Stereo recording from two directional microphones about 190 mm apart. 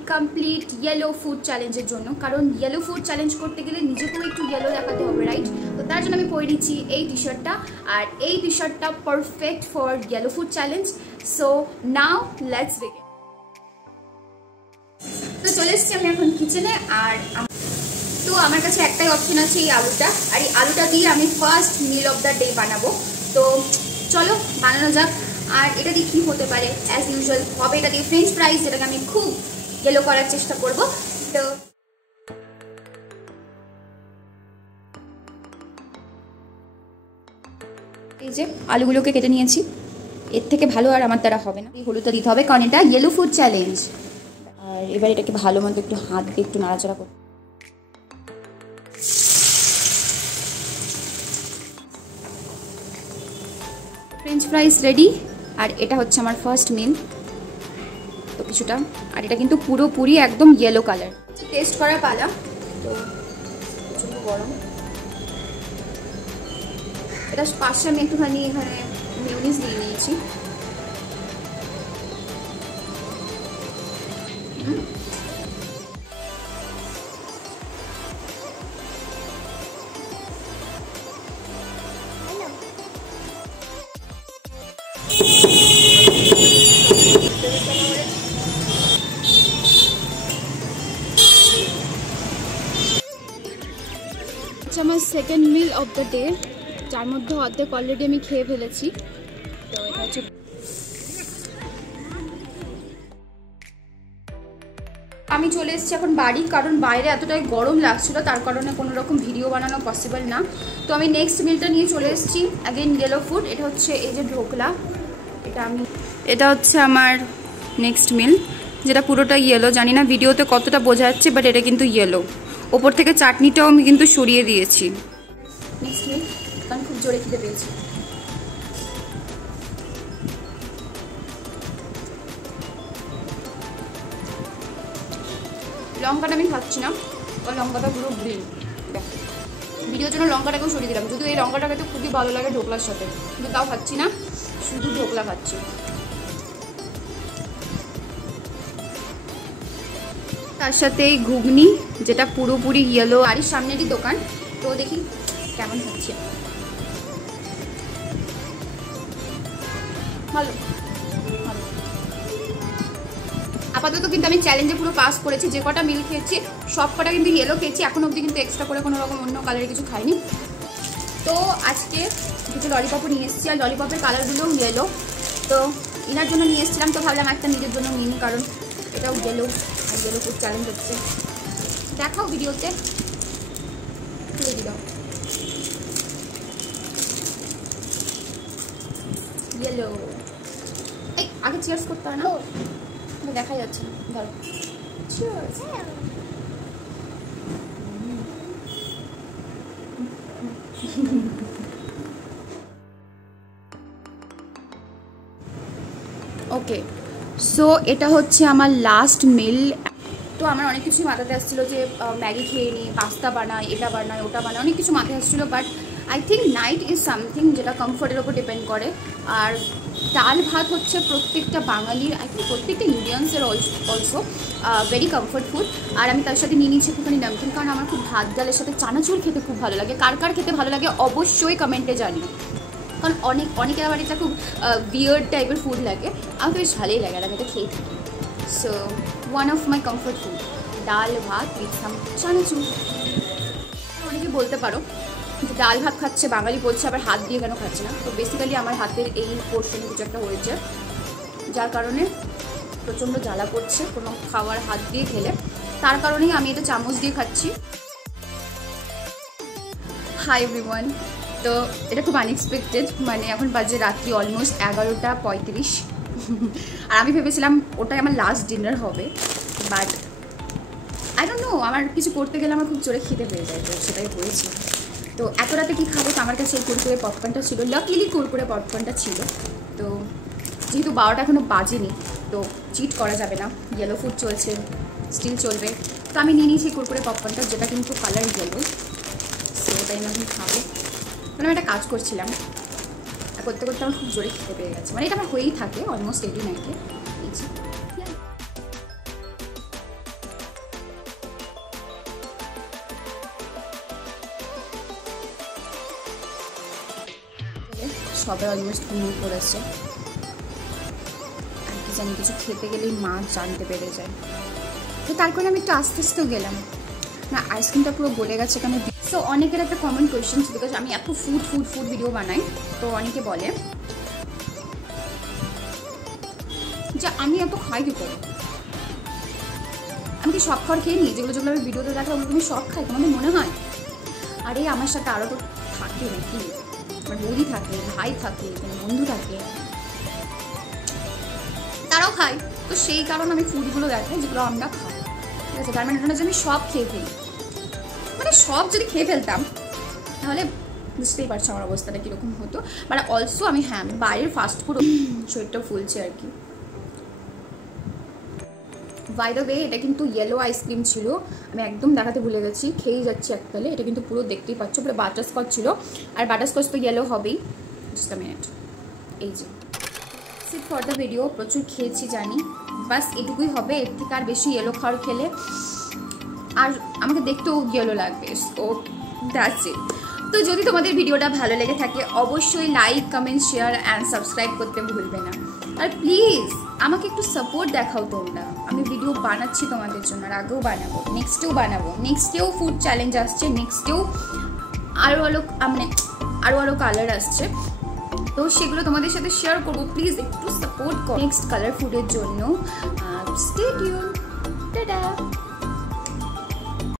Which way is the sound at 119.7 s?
10° right (ahead or behind).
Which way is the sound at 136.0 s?
5° right (ahead or behind).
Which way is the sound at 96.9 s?
25° right (ahead or behind).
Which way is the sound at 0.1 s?
10° right (ahead or behind).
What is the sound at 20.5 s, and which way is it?
A woman's voice, 15° right (ahead or behind).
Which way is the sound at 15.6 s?
10° right (ahead or behind).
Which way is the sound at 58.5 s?
5° right (ahead or behind).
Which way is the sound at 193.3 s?
10° right (ahead or behind).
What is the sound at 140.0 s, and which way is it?
A woman's voice, 5° right (ahead or behind).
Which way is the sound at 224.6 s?
5° right (ahead or behind).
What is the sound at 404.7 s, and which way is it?
A woman's voice, 10° right (ahead or behind).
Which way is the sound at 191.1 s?
20° right (ahead or behind).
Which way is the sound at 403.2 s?
Centre (ahead or behind).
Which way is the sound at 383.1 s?
5° right (ahead or behind).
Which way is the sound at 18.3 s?
15° right (ahead or behind).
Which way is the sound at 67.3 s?
10° right (ahead or behind).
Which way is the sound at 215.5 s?
10° right (ahead or behind).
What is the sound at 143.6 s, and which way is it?
A woman's voice, 5° right (ahead or behind).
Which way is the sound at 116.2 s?
10° right (ahead or behind).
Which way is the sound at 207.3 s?
Centre (ahead or behind).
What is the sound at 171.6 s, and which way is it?
A woman's voice, 10° right (ahead or behind).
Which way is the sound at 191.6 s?
15° right (ahead or behind).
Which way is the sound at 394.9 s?
5° right (ahead or behind).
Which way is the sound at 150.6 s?
10° right (ahead or behind).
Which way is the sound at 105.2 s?
5° right (ahead or behind).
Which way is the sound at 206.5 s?
Centre (ahead or behind).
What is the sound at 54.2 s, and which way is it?
Speech, 10° right (ahead or behind).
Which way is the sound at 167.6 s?
5° right (ahead or behind).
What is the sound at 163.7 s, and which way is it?
A woman's voice, 5° right (ahead or behind).